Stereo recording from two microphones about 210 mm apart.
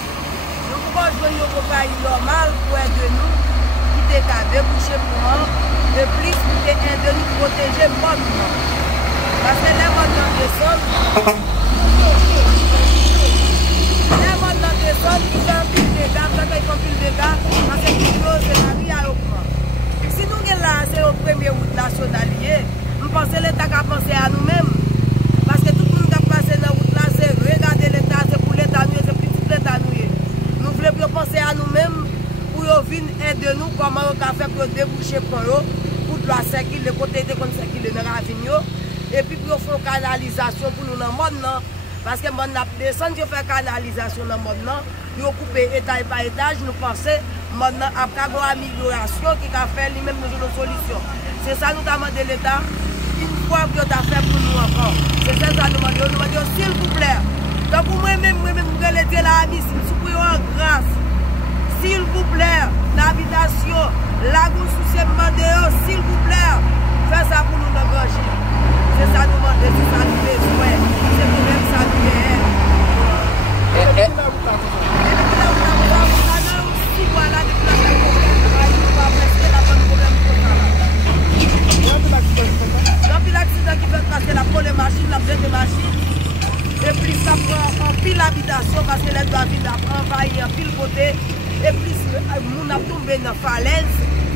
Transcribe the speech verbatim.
Nous pouvons jouer au compagnie normal pour de nous, qui était qu'à déboucher pour nous, de plus pour de nous protéger bonnement. Parce que les montants de sol, les montants de sol, ils font pile de dégâts, quand ils font pile de dégâts, parce que tout le c'est la vie à reprendre. Si nous sommes là, c'est au premier route nationale, nous pensons que l'État a pensé à nous-mêmes. Parce que tout le monde qui a passé dans la route là, c'est regarder l'État, c'est pour l'État, c'est pour tout l'État. Nous voulons penser à nous-mêmes pour venir aider nous, comment on a fait pour déboucher pour eux, pour la circuler, le côté de comme circuler dans la ravine, et puis pour faire canalisation pour nous dans le monde. Parce que nous avons descendu pour faire canalisation dans le monde, nous avons coupé étage par étage, nous pensons maintenant après une amélioration qui a fait lui-même nous une solution. C'est ça nous avons demandé l'État, une fois que tu as fait pour nous encore. C'est ça que nous demandons. Nous demandons s'il vous plaît. Donc pour moi-même, moi-même, je vais dire la amie, s'il vous plaît, en grâce. S'il vous plaît, l'habitation, la gousse sous ces mandéos, s'il vous plaît, faites ça pour nous engager. C'est ça nous demandons, c'est ça nous besoin. C'est pour même ça nous est. Et puis là, vous avez six mois là, depuis la fin du problème, il va presque la fin du problème pour ça là. Depuis l'accident qui fait parce que la pole machine, la besoin de machine, et puis ça prend en pile l'habitation parce que les doigts vides envahir en pile côté, et puis nous avons tombé dans la falaise.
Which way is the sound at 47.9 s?
Centre (ahead or behind).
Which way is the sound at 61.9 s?
Centre (ahead or behind).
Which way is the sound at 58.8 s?
Centre (ahead or behind).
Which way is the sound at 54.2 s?
35° right (ahead or behind).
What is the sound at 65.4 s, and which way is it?
Speech, centre (ahead or behind).